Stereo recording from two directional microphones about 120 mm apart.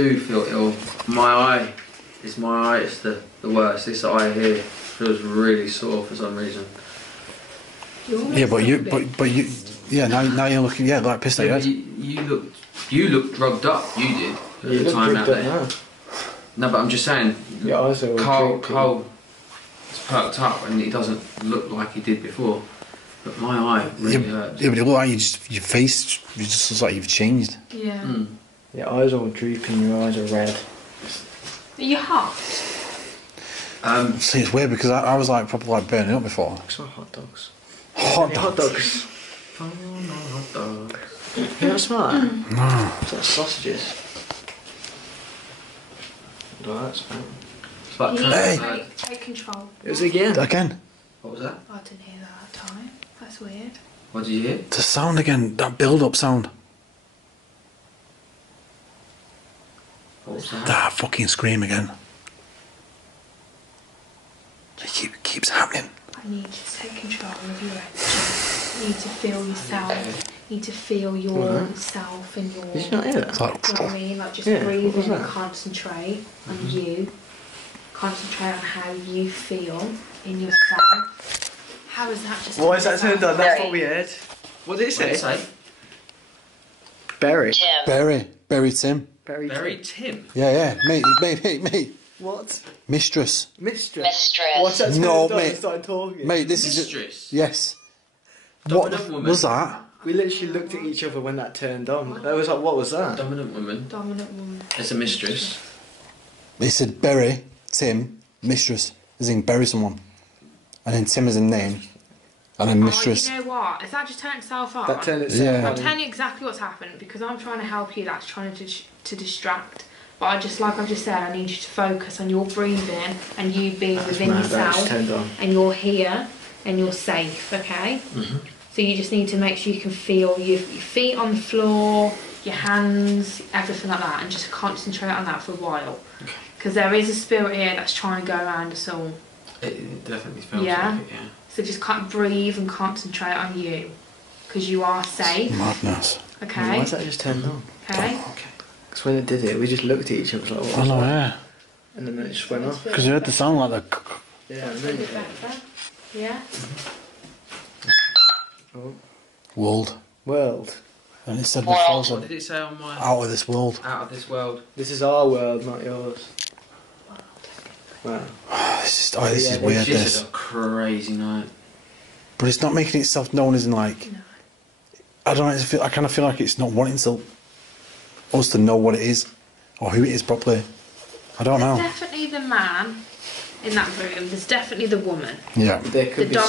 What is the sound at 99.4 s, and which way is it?
Speech, 35° left (ahead or behind).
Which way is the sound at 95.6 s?
20° left (ahead or behind).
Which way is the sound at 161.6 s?
Centre (ahead or behind).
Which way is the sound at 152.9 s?
15° right (ahead or behind).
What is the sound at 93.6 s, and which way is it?
Speech, 15° left (ahead or behind).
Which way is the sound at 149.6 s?
25° right (ahead or behind).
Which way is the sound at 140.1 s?
Centre (ahead or behind).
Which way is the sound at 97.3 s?
25° right (ahead or behind).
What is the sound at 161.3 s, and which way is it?
Speech, 20° right (ahead or behind).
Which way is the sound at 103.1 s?
5° left (ahead or behind).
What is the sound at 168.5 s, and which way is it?
Speech, 25° right (ahead or behind).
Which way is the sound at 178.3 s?
20° right (ahead or behind).